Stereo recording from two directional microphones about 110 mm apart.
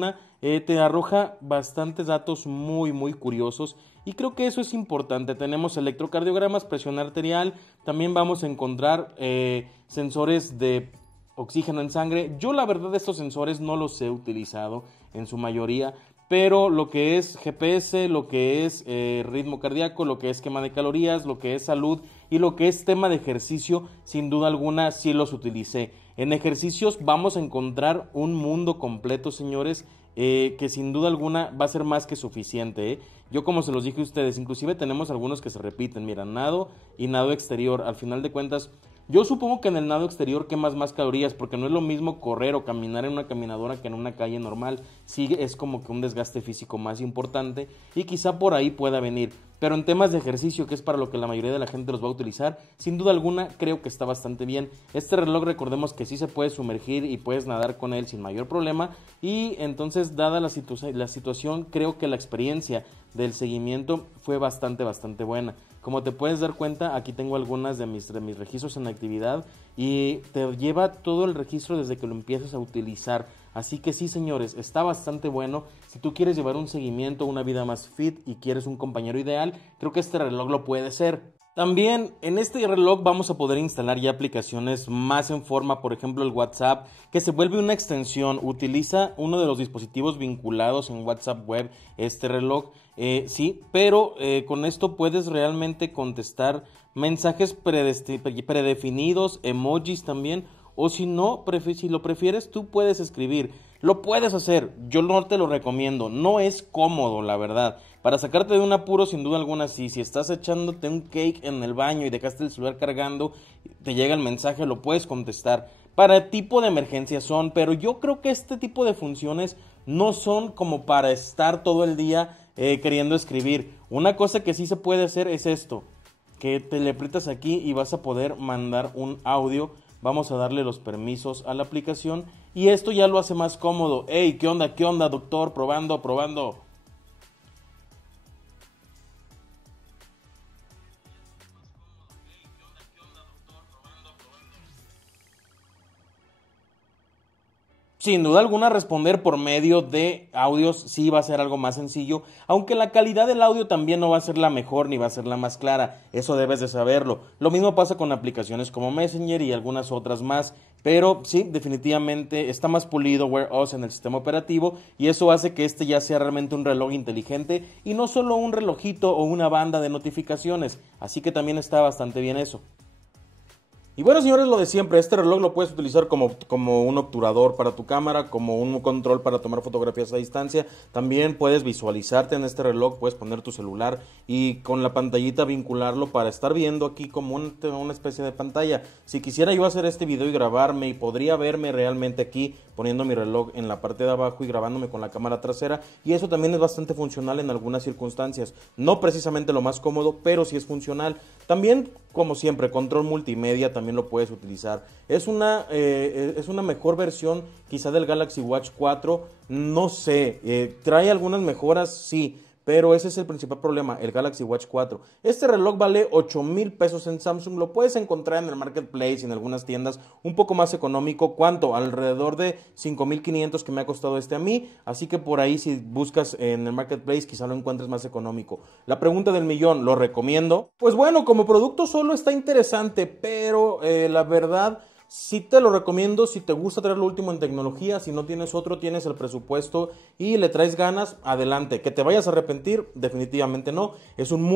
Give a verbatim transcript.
eh, te arroja bastantes datos muy muy curiosos y creo que eso es importante. Tenemos electrocardiogramas, presión arterial, también vamos a encontrar eh, sensores de oxígeno en sangre. Yo la verdad estos sensores no los he utilizado en su mayoría, pero lo que es G P S, lo que es eh, ritmo cardíaco, lo que es quema de calorías, lo que es salud y lo que es tema de ejercicio, sin duda alguna sí los utilicé. En ejercicios vamos a encontrar un mundo completo, señores, eh, que sin duda alguna va a ser más que suficiente, ¿eh? Yo como se los dije a ustedes, inclusive tenemos algunos que se repiten, mira, nado y nado exterior. Al final de cuentas, yo supongo que en el nado exterior quemas más calorías porque no es lo mismo correr o caminar en una caminadora que en una calle normal. Sí es como que un desgaste físico más importante y quizá por ahí pueda venir. Pero en temas de ejercicio, que es para lo que la mayoría de la gente los va a utilizar, sin duda alguna creo que está bastante bien. Este reloj, recordemos que sí se puede sumergir y puedes nadar con él sin mayor problema. Y entonces, dada la, situ la situación, creo que la experiencia del seguimiento fue bastante, bastante buena. Como te puedes dar cuenta, aquí tengo algunas de mis, de mis registros en actividad y te lleva todo el registro desde que lo empiezas a utilizar. Así que sí, señores, está bastante bueno. Si tú quieres llevar un seguimiento, una vida más fit y quieres un compañero ideal, creo que este reloj lo puede ser. También en este reloj vamos a poder instalar ya aplicaciones más en forma, por ejemplo el WhatsApp, que se vuelve una extensión, utiliza uno de los dispositivos vinculados en WhatsApp web, este reloj, eh, sí, pero eh, con esto puedes realmente contestar mensajes predefinidos, emojis también, o si no, si lo prefieres, tú puedes escribir. Lo puedes hacer, yo no te lo recomiendo, no es cómodo la verdad. Para sacarte de un apuro, sin duda alguna, sí. Si estás echándote un cake en el baño y dejaste el celular cargando, te llega el mensaje, lo puedes contestar. Para tipo de emergencia son, pero yo creo que este tipo de funciones no son como para estar todo el día eh, queriendo escribir. Una cosa que sí se puede hacer es esto, que te le aprietas aquí y vas a poder mandar un audio. Vamos a darle los permisos a la aplicación y esto ya lo hace más cómodo. Hey, ¿qué onda? ¿Qué onda, doctor? Probando, probando. Sin duda alguna, responder por medio de audios sí va a ser algo más sencillo, aunque la calidad del audio también no va a ser la mejor ni va a ser la más clara, eso debes de saberlo. Lo mismo pasa con aplicaciones como Messenger y algunas otras más, pero sí, definitivamente está más pulido Wear O S en el sistema operativo y eso hace que este ya sea realmente un reloj inteligente y no solo un relojito o una banda de notificaciones, así que también está bastante bien eso. Y bueno, señores, lo de siempre, este reloj lo puedes utilizar como, como un obturador para tu cámara, como un control para tomar fotografías a distancia. También puedes visualizarte en este reloj, puedes poner tu celular y con la pantallita vincularlo para estar viendo aquí como un, una especie de pantalla. Si quisiera yo hacer este video y grabarme y podría verme realmente aquí poniendo mi reloj en la parte de abajo y grabándome con la cámara trasera, y eso también es bastante funcional en algunas circunstancias. No precisamente lo más cómodo, pero sí es funcional. También, como siempre, control multimedia también lo puedes utilizar. Es una, eh, es una mejor versión quizá del Galaxy Watch cuatro, no sé, eh, trae algunas mejoras, sí, pero ese es el principal problema, el Galaxy Watch cuatro. Este reloj vale ocho mil pesos en Samsung, lo puedes encontrar en el Marketplace, en algunas tiendas, un poco más económico. ¿Cuánto? Alrededor de cinco mil quinientos que me ha costado este a mí, así que por ahí si buscas en el Marketplace quizá lo encuentres más económico. La pregunta del millón, ¿lo recomiendo? Pues bueno, como producto solo está interesante, pero eh, la verdad... sí te lo recomiendo si te gusta traer lo último en tecnología. Si no tienes otro, tienes el presupuesto y le traes ganas, adelante. Que te vayas a arrepentir, definitivamente no. Es un muy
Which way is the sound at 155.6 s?
20° left (ahead or behind).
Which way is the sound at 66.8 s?
15° left (ahead or behind).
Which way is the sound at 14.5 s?
10° left (ahead or behind).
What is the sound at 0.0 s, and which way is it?
Speech, 15° left (ahead or behind).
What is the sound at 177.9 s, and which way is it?
Speech, 25° right (ahead or behind).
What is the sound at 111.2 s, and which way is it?
A man's voice, 15° left (ahead or behind).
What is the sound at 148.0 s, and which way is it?
A man's voice, 20° left (ahead or behind).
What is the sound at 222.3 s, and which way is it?
Speech, 20° right (ahead or behind).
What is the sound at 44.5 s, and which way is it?
Speech, 10° left (ahead or behind).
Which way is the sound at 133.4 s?
15° left (ahead or behind).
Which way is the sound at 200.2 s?
25° right (ahead or behind).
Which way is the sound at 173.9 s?
30° right (ahead or behind).